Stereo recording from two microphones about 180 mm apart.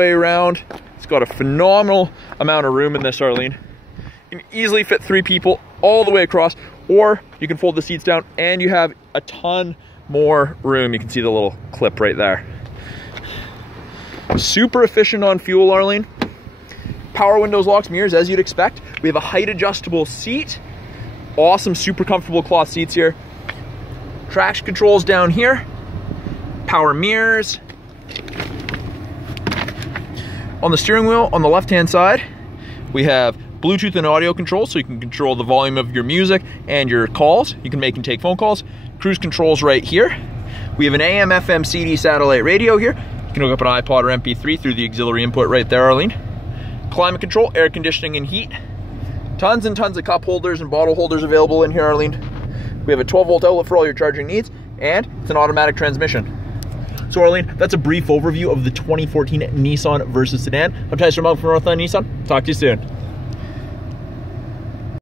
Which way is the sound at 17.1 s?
10° left (ahead or behind).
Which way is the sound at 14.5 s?
20° left (ahead or behind).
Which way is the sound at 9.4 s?
40° left (ahead or behind).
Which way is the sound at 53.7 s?
5° left (ahead or behind).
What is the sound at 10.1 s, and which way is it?
Speech, 15° left (ahead or behind).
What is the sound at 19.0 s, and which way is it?
Speech, 10° left (ahead or behind).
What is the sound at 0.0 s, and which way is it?
Speech, 15° left (ahead or behind).